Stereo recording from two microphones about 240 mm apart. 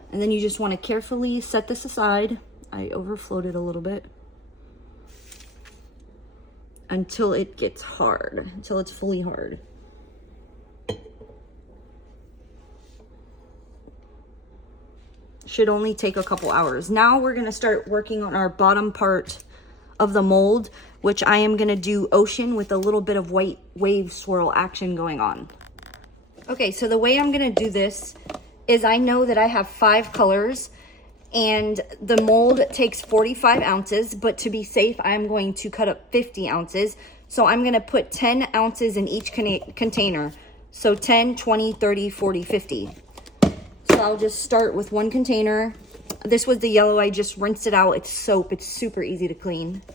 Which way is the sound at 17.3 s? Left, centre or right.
Left.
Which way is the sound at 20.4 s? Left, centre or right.
Centre.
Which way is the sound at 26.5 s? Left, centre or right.
Left.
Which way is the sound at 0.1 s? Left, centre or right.
Left.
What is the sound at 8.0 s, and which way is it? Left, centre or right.
Speech, left.